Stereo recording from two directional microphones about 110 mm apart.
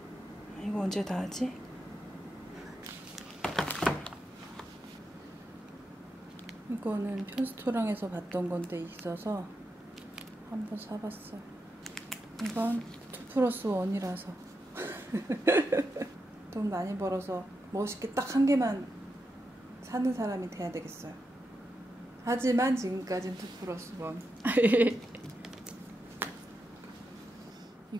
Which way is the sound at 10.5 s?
20° right (ahead or behind).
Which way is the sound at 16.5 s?
25° right (ahead or behind).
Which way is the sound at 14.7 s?
20° right (ahead or behind).